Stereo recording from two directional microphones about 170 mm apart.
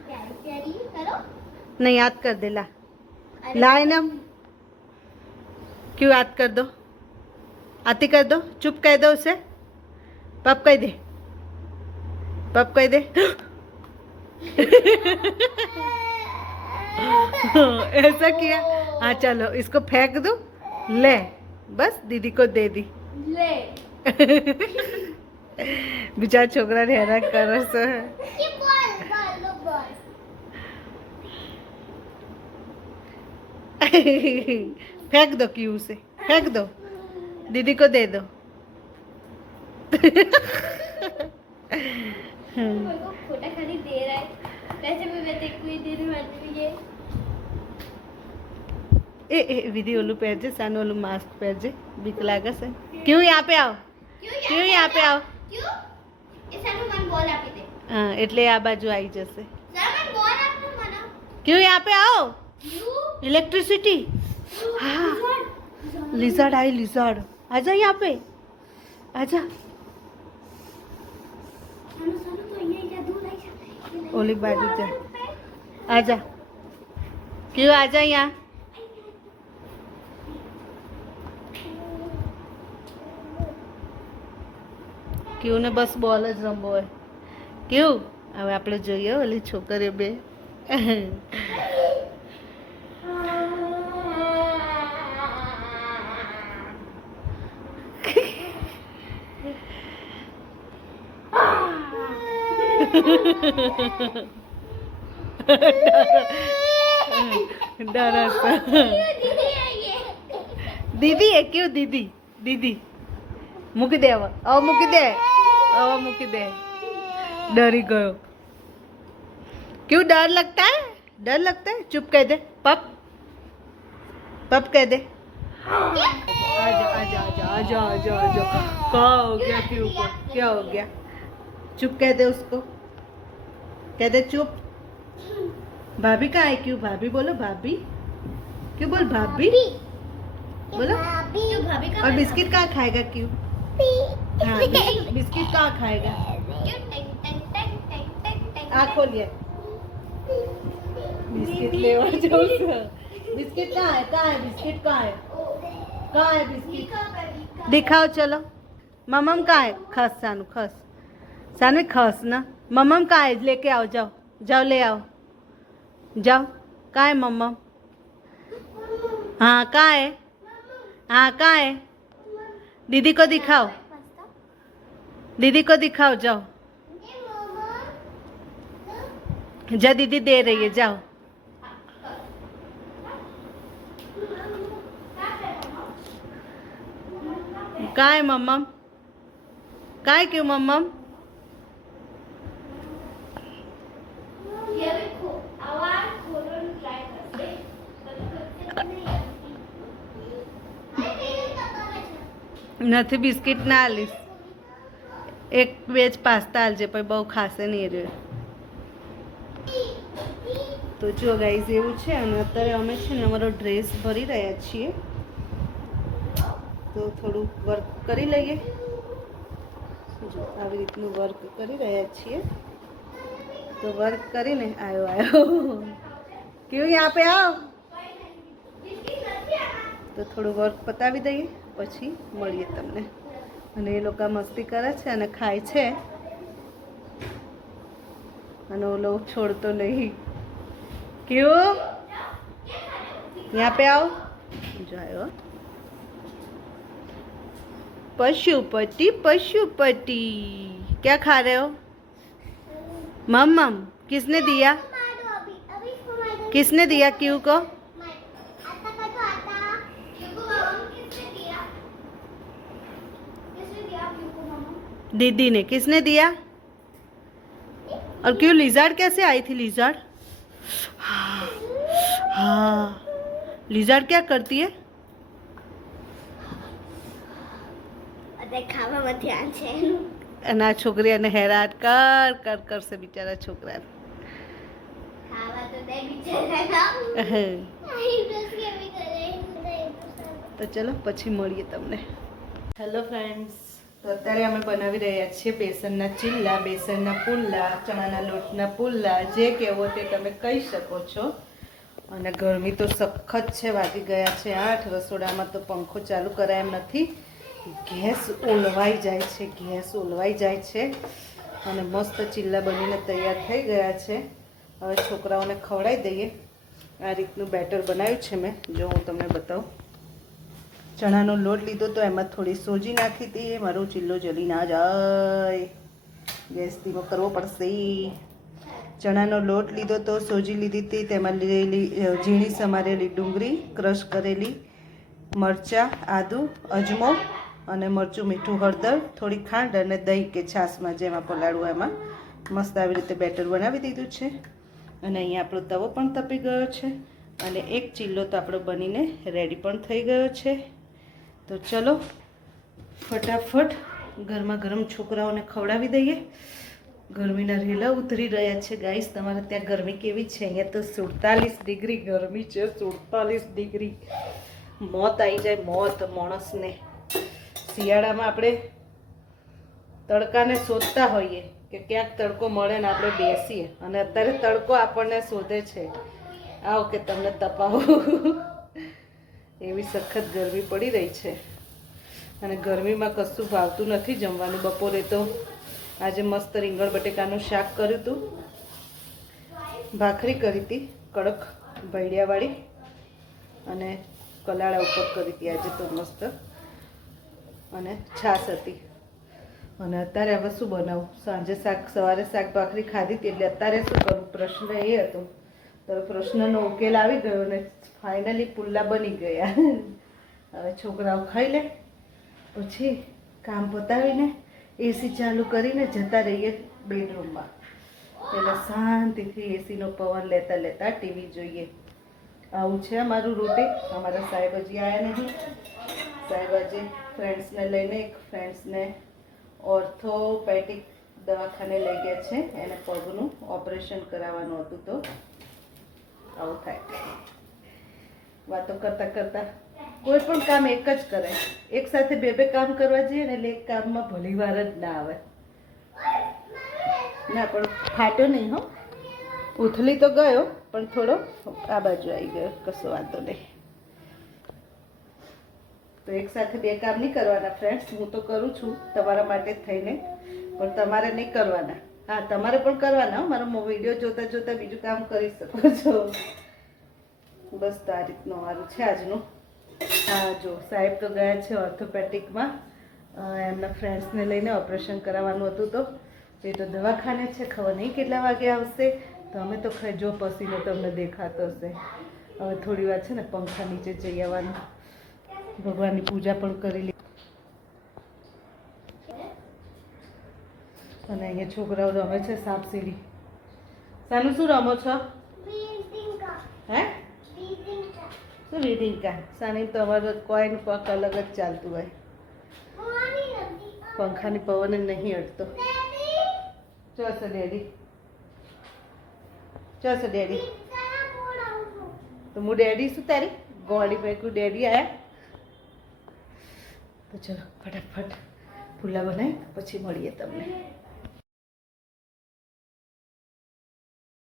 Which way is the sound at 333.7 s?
Centre (ahead or behind).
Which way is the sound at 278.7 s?
85° left.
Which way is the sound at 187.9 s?
Centre (ahead or behind).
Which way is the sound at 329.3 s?
Centre (ahead or behind).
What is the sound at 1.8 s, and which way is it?
A woman's voice, centre (ahead or behind).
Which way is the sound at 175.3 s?
5° left (ahead or behind).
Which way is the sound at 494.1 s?
5° right (ahead or behind).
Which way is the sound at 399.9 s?
5° left (ahead or behind).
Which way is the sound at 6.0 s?
Centre (ahead or behind).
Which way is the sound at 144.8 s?
20° right (ahead or behind).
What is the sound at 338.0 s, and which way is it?
A woman's voice, centre (ahead or behind).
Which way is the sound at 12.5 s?
Centre (ahead or behind).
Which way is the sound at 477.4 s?
10° left (ahead or behind).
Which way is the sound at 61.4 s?
Centre (ahead or behind).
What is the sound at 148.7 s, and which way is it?
A woman's voice, 30° right (ahead or behind).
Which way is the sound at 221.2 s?
35° right (ahead or behind).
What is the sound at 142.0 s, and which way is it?
A woman's voice, 10° right (ahead or behind).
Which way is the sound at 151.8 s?
35° right (ahead or behind).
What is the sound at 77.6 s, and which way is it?
Speech, centre (ahead or behind).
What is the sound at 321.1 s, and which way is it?
Speech, centre (ahead or behind).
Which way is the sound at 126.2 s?
70° left (ahead or behind).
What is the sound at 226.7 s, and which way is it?
Speech, 10° left (ahead or behind).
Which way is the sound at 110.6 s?
Centre (ahead or behind).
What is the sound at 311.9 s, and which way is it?
Speech, centre (ahead or behind).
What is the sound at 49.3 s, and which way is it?
Speech, 10° left (ahead or behind).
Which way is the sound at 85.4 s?
Centre (ahead or behind).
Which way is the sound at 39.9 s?
5° left (ahead or behind).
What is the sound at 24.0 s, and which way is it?
A woman's voice, 5° left (ahead or behind).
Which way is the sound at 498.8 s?
Centre (ahead or behind).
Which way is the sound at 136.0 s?
10° right (ahead or behind).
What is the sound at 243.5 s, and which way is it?
Speech, 10° left (ahead or behind).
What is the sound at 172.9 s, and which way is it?
A woman's voice, centre (ahead or behind).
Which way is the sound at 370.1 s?
5° left (ahead or behind).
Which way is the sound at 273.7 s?
5° right (ahead or behind).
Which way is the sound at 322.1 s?
10° right (ahead or behind).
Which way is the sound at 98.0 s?
5° left (ahead or behind).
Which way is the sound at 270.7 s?
Centre (ahead or behind).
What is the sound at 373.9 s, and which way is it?
Speech, 5° left (ahead or behind).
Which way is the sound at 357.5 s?
Centre (ahead or behind).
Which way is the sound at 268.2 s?
Centre (ahead or behind).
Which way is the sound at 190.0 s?
Centre (ahead or behind).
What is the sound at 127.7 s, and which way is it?
A woman's voice, 5° right (ahead or behind).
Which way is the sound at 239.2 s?
10° left (ahead or behind).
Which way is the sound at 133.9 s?
10° right (ahead or behind).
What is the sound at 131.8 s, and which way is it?
A woman's voice, centre (ahead or behind).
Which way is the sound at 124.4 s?
15° left (ahead or behind).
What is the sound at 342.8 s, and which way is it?
A woman's voice, centre (ahead or behind).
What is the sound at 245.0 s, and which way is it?
Speech, 15° right (ahead or behind).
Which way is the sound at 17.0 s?
Centre (ahead or behind).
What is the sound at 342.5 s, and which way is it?
Speech, 20° right (ahead or behind).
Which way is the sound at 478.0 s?
Centre (ahead or behind).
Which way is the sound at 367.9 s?
5° left (ahead or behind).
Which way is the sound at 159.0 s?
10° left (ahead or behind).